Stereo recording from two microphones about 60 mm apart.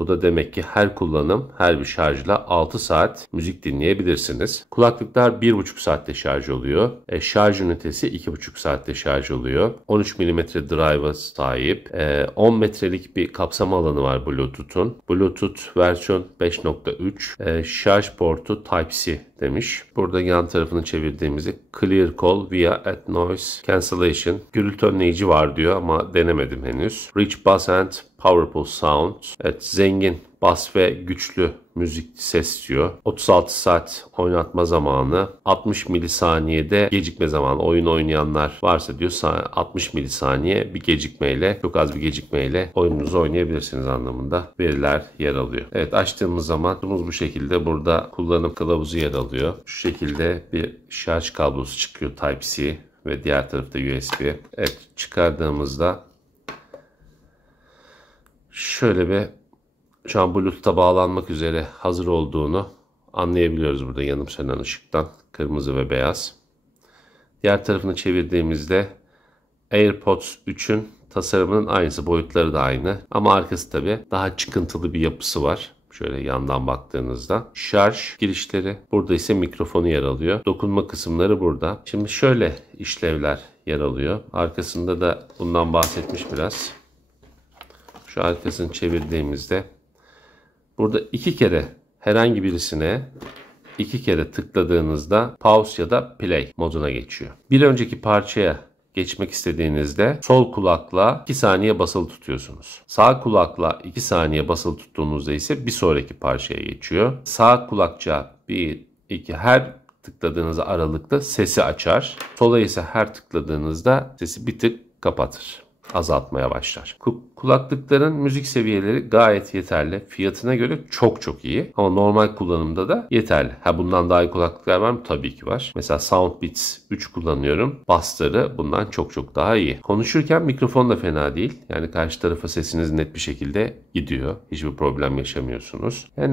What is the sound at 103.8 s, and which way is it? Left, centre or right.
Speech, right.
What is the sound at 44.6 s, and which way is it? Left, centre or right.
Speech, right.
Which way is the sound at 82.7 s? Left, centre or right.
Right.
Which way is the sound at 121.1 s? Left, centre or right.
Centre.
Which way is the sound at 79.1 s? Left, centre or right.
Centre.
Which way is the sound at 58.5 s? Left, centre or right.
Right.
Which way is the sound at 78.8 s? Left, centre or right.
Right.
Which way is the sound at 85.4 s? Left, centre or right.
Right.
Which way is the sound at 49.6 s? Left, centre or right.
Right.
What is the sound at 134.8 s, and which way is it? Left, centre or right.
Speech, right.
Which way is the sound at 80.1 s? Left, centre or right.
Right.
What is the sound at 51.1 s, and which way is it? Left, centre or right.
Speech, centre.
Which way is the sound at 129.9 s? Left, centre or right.
Right.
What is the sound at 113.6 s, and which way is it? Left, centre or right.
Speech, centre.